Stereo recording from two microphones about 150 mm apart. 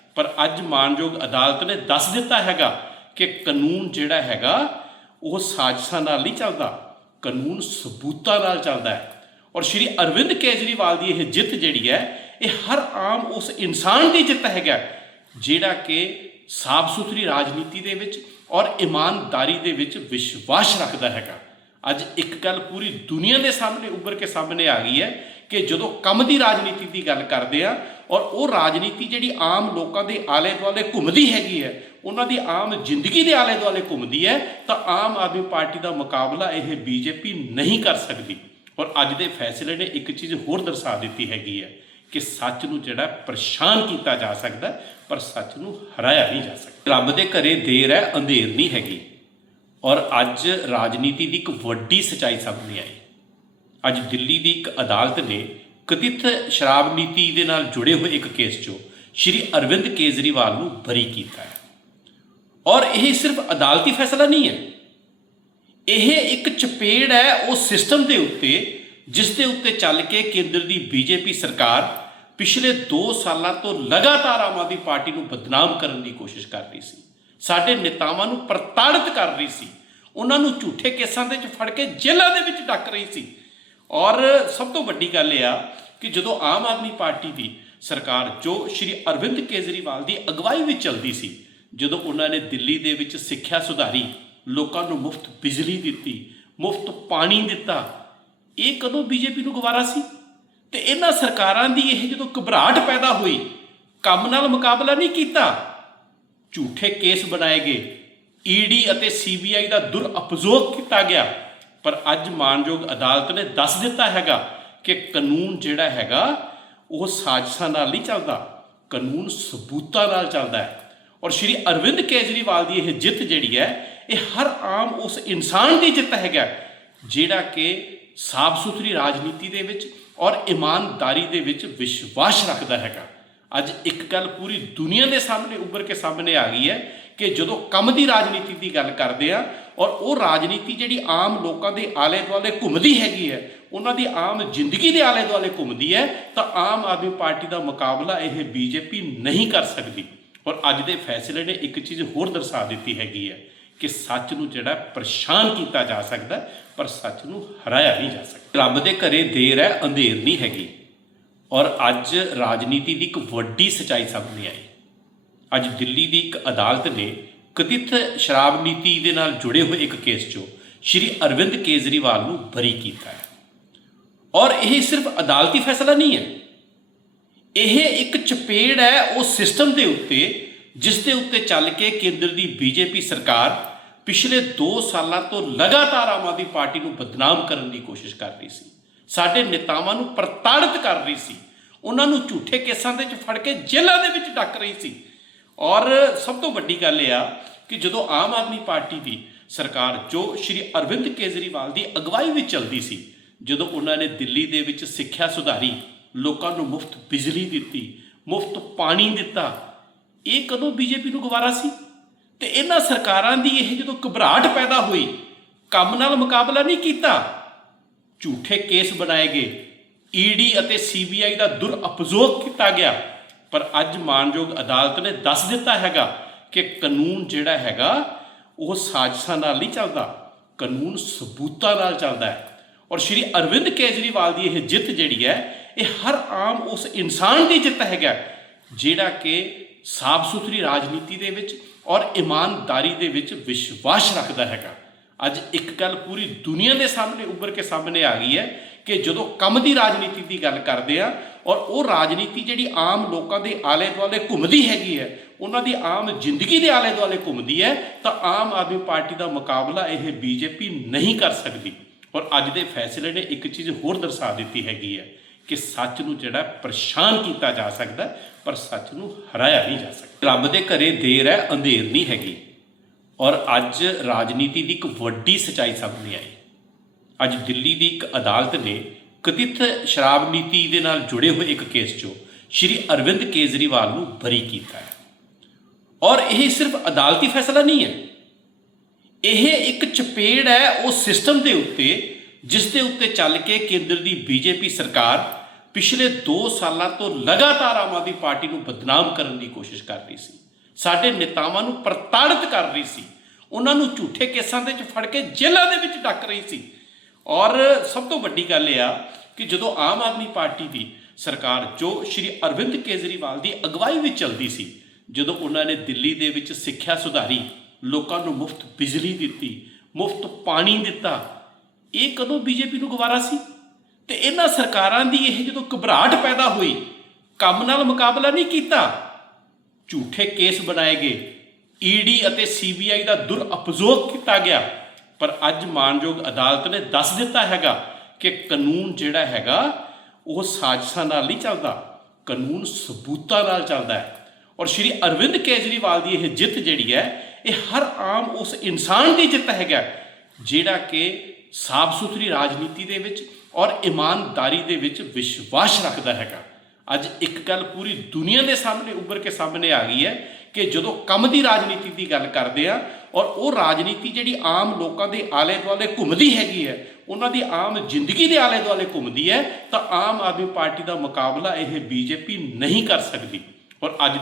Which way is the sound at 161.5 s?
5° left (ahead or behind).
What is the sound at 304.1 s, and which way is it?
A woman's voice, 10° left (ahead or behind).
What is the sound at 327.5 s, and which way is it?
A man's voice, 5° left (ahead or behind).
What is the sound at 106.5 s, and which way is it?
A man's voice, 5° left (ahead or behind).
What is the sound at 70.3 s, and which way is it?
A man's voice, 10° left (ahead or behind).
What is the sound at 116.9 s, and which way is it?
A man's voice, 10° left (ahead or behind).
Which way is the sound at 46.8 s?
10° left (ahead or behind).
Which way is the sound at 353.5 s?
5° left (ahead or behind).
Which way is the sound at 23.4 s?
10° left (ahead or behind).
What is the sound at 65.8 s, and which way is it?
A man's voice, 10° left (ahead or behind).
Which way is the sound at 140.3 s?
5° left (ahead or behind).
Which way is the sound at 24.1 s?
5° left (ahead or behind).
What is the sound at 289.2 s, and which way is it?
A man's voice, 10° left (ahead or behind).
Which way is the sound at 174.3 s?
10° left (ahead or behind).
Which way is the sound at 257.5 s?
5° left (ahead or behind).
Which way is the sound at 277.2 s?
5° left (ahead or behind).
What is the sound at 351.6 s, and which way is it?
A man's voice, 5° left (ahead or behind).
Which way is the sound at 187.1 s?
10° left (ahead or behind).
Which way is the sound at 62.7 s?
5° left (ahead or behind).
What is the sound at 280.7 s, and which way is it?
A man's voice, 10° left (ahead or behind).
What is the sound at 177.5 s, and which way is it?
A man's voice, 10° left (ahead or behind).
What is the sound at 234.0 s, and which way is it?
Speech, 5° left (ahead or behind).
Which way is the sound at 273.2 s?
5° left (ahead or behind).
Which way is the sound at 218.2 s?
5° left (ahead or behind).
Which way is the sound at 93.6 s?
5° left (ahead or behind).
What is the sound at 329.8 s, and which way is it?
A man's voice, 5° left (ahead or behind).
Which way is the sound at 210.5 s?
10° left (ahead or behind).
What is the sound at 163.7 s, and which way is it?
A man's voice, 10° left (ahead or behind).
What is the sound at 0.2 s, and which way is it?
A man's voice, 5° left (ahead or behind).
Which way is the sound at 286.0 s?
10° left (ahead or behind).